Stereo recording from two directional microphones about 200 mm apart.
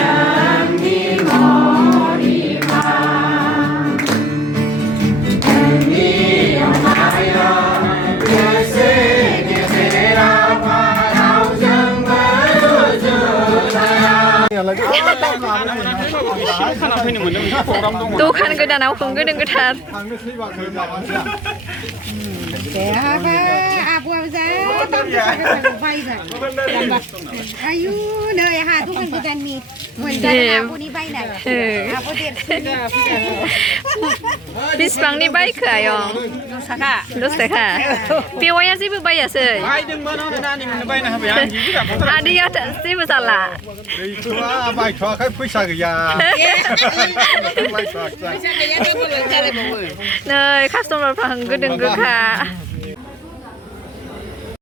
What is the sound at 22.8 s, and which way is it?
Speech, 40° right (ahead or behind).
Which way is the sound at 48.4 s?
60° left (ahead or behind).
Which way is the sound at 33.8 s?
30° left (ahead or behind).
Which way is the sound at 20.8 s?
Centre (ahead or behind).